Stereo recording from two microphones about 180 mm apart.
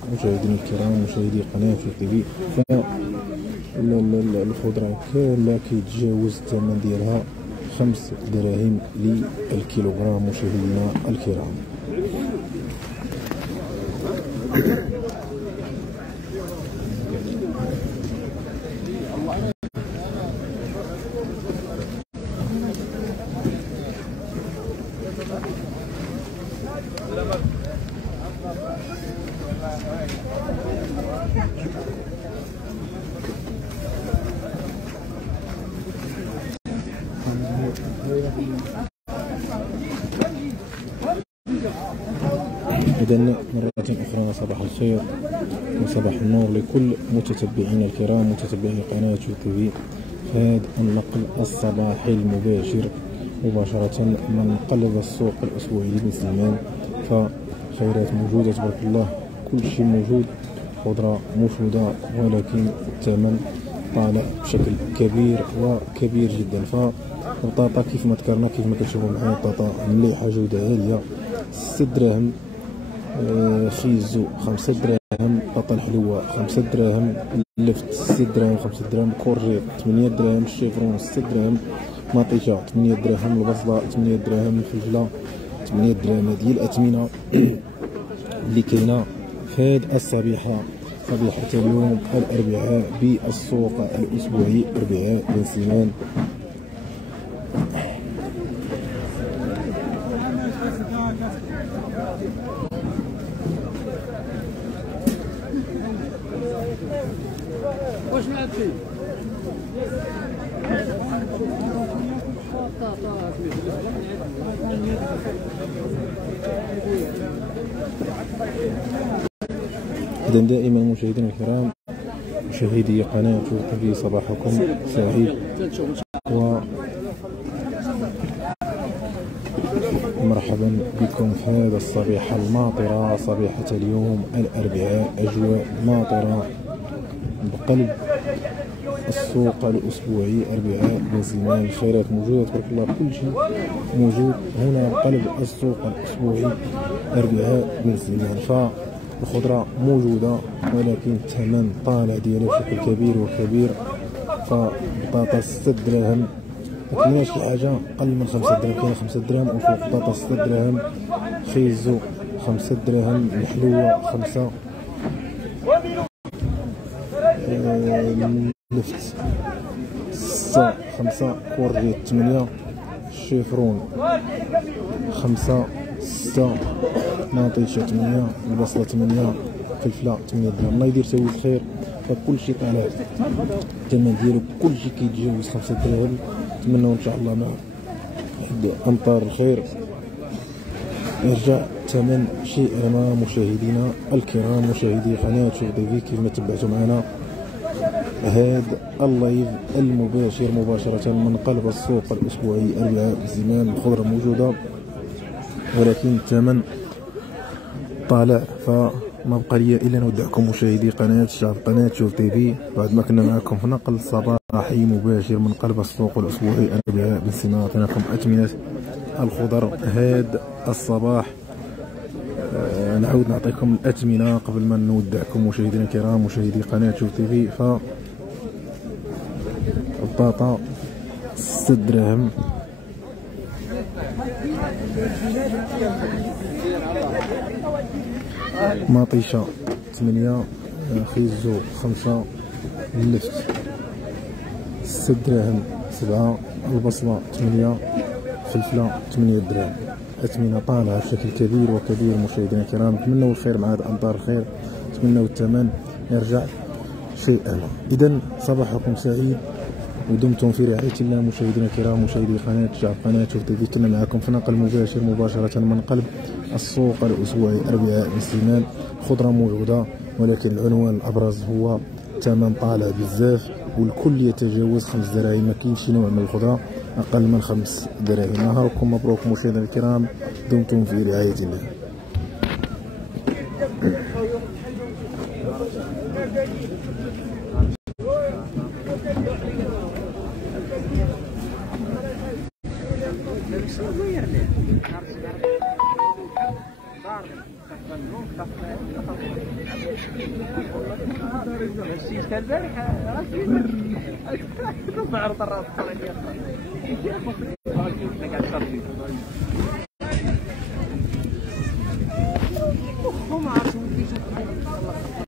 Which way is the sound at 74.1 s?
30° right (ahead or behind).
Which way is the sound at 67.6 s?
25° right (ahead or behind).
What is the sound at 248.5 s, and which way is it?
A man's voice, 20° right (ahead or behind).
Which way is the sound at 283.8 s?
20° right (ahead or behind).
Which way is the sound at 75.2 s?
40° right (ahead or behind).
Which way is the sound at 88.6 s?
30° right (ahead or behind).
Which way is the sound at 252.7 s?
25° right (ahead or behind).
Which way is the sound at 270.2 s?
20° right (ahead or behind).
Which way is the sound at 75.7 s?
30° right (ahead or behind).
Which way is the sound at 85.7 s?
30° right (ahead or behind).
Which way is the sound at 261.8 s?
30° right (ahead or behind).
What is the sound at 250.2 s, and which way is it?
Speech, 20° right (ahead or behind).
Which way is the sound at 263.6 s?
20° right (ahead or behind).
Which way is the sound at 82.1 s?
25° right (ahead or behind).